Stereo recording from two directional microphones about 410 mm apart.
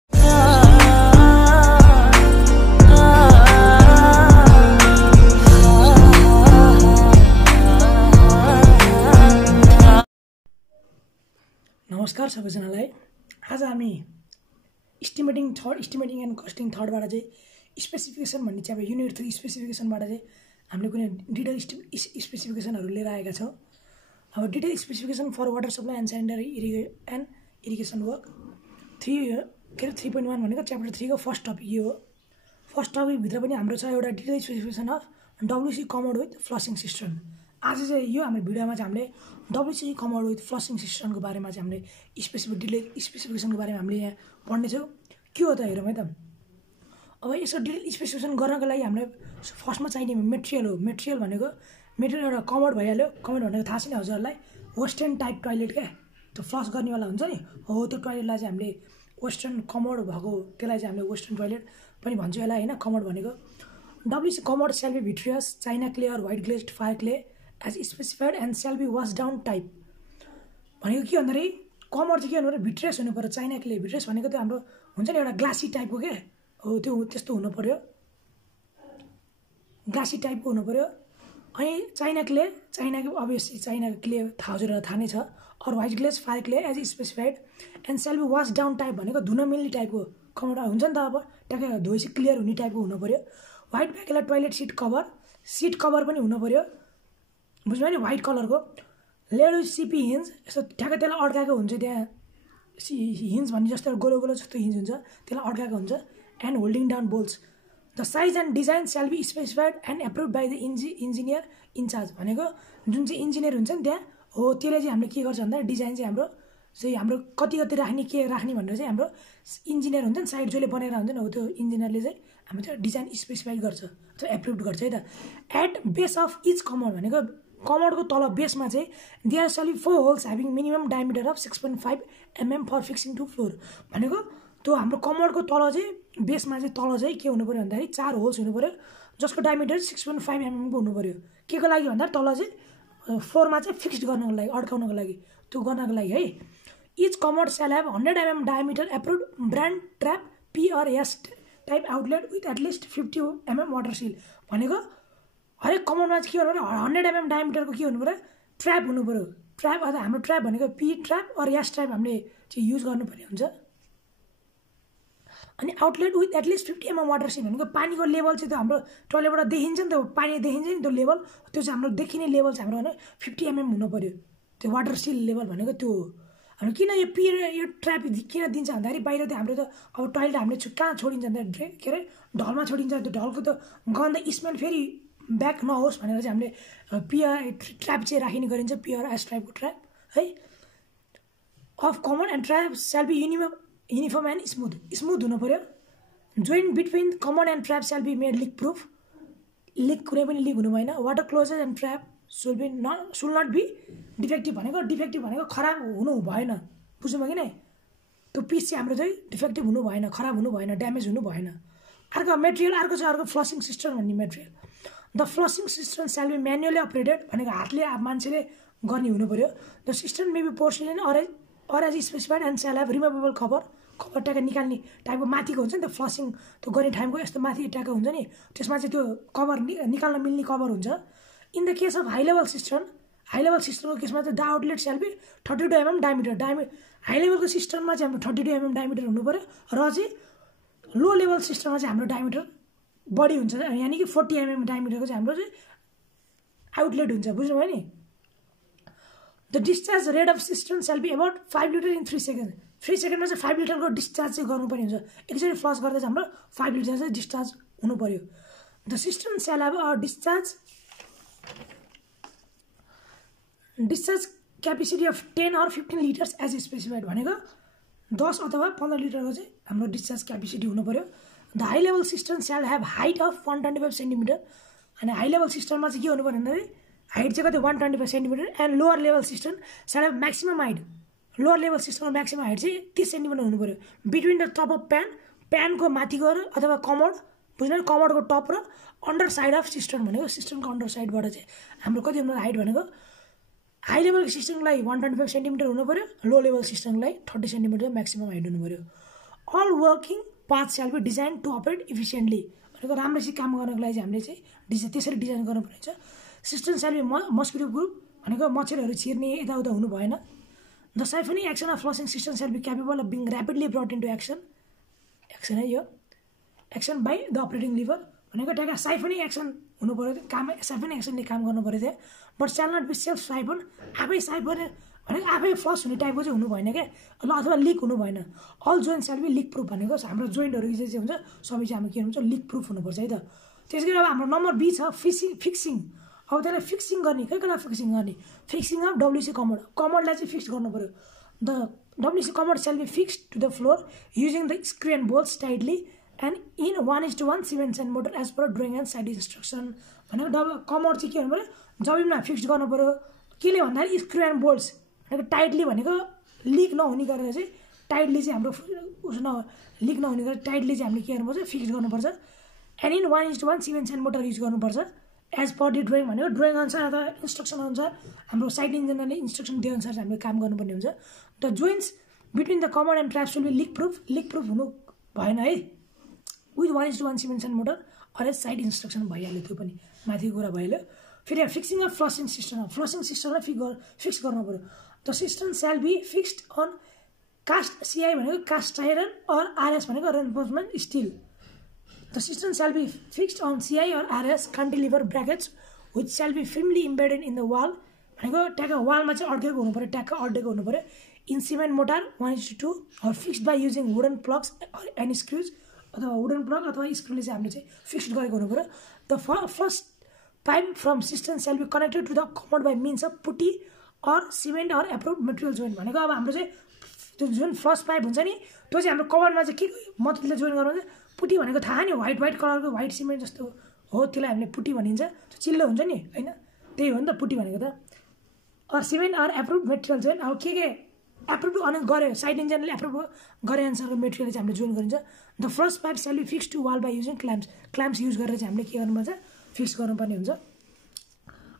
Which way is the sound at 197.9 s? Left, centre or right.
Centre.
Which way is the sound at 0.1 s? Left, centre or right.
Centre.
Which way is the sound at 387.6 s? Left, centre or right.
Right.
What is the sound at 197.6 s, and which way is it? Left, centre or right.
Speech, right.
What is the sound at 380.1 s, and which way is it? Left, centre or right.
Speech, centre.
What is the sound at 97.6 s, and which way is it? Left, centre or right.
A woman's voice, centre.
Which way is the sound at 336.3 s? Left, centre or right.
Centre.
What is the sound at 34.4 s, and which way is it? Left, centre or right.
A woman's voice, right.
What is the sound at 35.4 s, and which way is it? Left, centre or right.
Speech, centre.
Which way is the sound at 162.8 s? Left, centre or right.
Centre.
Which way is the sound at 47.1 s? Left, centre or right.
Centre.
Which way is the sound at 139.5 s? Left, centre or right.
Centre.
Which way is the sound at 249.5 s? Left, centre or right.
Centre.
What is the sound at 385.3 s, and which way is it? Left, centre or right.
Speech, centre.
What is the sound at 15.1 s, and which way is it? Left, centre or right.
Speech, centre.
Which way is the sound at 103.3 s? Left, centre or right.
Centre.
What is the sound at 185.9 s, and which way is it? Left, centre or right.
A woman's voice, centre.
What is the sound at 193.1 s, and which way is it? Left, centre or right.
A woman's voice, centre.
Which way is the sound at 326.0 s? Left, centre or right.
Centre.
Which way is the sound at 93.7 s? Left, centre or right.
Centre.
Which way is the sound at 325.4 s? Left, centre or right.
Centre.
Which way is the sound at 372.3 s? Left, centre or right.
Centre.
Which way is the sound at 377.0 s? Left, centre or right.
Centre.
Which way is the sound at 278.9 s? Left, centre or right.
Centre.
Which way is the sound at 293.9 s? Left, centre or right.
Centre.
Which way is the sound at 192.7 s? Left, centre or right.
Right.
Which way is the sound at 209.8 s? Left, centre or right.
Centre.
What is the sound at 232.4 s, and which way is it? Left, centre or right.
A woman's voice, centre.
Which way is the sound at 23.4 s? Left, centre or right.
Centre.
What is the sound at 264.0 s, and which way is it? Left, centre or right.
A woman's voice, centre.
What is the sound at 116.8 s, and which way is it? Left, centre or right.
A woman's voice, centre.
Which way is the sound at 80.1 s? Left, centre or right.
Centre.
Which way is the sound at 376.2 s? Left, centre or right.
Centre.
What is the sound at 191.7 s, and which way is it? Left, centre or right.
A woman's voice, centre.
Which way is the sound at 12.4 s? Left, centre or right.
Centre.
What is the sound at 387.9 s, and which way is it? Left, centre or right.
Speech, centre.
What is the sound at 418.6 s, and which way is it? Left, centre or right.
A man's voice, centre.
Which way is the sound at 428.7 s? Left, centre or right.
Centre.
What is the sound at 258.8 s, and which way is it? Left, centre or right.
A woman's voice, centre.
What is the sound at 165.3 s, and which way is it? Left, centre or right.
A woman's voice, centre.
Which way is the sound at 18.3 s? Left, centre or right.
Centre.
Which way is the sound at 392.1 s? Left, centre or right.
Centre.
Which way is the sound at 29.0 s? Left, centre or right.
Centre.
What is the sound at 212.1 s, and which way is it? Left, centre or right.
A woman's voice, centre.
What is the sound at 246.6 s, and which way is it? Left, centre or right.
A woman's voice, centre.